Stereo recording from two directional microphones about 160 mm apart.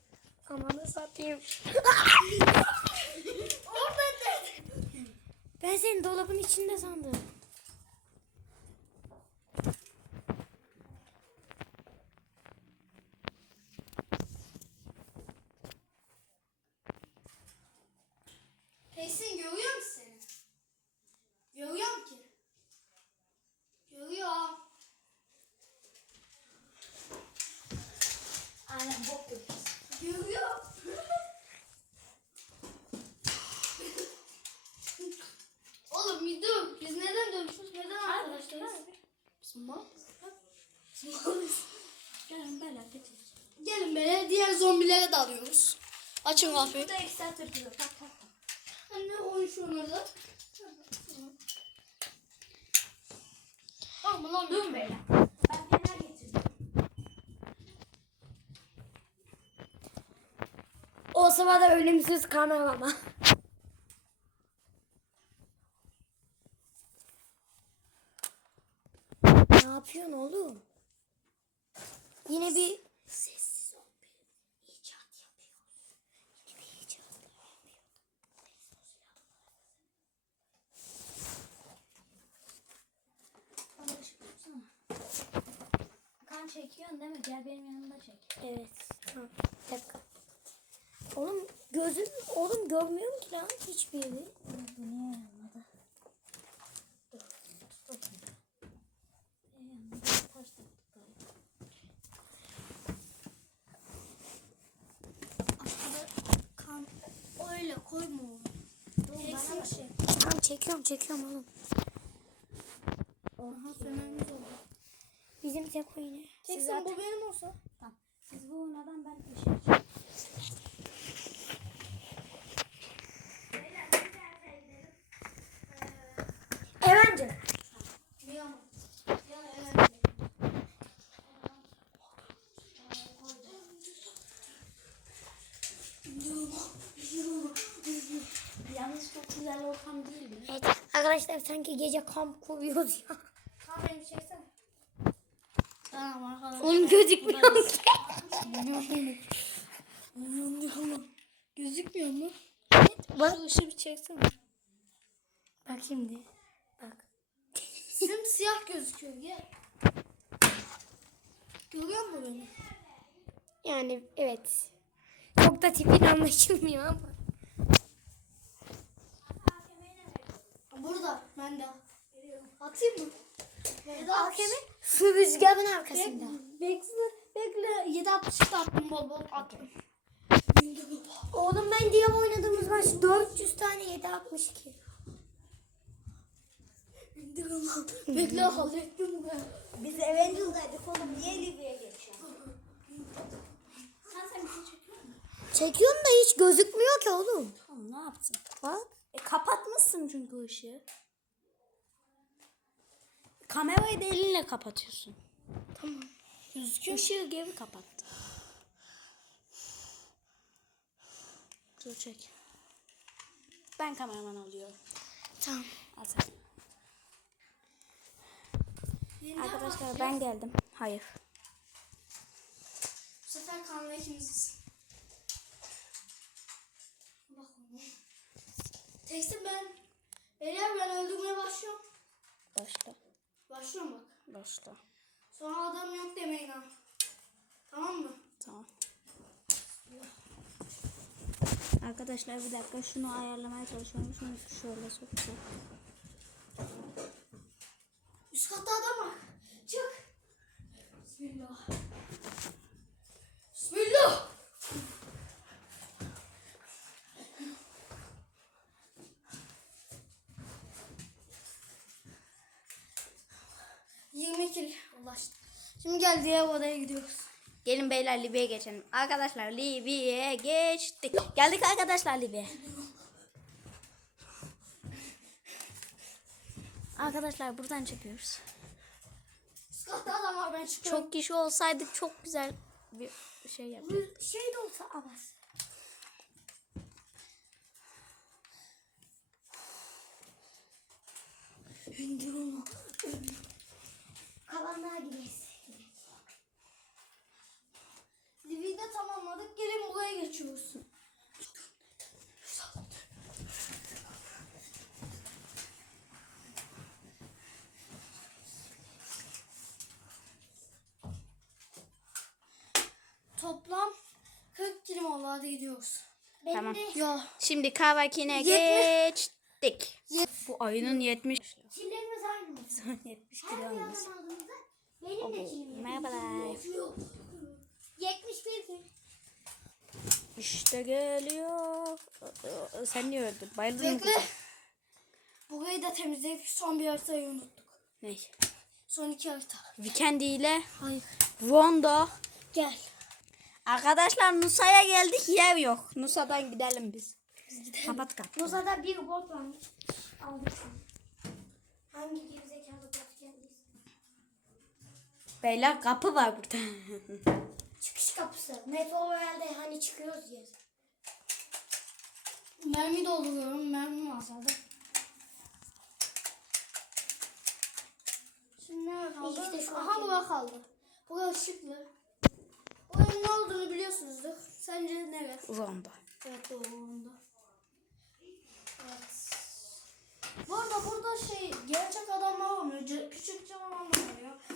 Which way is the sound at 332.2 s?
10° left (ahead or behind).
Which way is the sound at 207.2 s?
10° right (ahead or behind).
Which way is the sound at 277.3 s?
Centre (ahead or behind).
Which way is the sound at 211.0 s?
25° right (ahead or behind).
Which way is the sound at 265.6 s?
25° right (ahead or behind).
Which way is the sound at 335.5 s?
10° right (ahead or behind).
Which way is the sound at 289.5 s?
20° left (ahead or behind).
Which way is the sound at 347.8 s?
10° right (ahead or behind).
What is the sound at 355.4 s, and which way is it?
A woman's voice, 5° right (ahead or behind).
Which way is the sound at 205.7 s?
20° right (ahead or behind).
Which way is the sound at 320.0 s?
20° right (ahead or behind).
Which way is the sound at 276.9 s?
20° right (ahead or behind).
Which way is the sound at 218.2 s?
5° right (ahead or behind).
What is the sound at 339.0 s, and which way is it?
A child's voice, 25° right (ahead or behind).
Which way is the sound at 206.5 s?
40° right (ahead or behind).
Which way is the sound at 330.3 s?
Centre (ahead or behind).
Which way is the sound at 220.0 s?
20° right (ahead or behind).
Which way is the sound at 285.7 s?
20° right (ahead or behind).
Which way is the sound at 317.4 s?
Centre (ahead or behind).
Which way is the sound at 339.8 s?
5° left (ahead or behind).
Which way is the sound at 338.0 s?
5° left (ahead or behind).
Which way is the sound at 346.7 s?
5° right (ahead or behind).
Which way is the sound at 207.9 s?
30° right (ahead or behind).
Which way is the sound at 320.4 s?
5° left (ahead or behind).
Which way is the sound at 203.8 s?
25° right (ahead or behind).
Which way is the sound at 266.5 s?
5° left (ahead or behind).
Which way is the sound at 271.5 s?
Centre (ahead or behind).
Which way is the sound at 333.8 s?
20° right (ahead or behind).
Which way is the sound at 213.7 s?
10° right (ahead or behind).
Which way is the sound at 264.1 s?
15° right (ahead or behind).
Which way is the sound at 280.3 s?
Centre (ahead or behind).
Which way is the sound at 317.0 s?
15° right (ahead or behind).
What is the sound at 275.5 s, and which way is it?
Wheeze, 45° right (ahead or behind).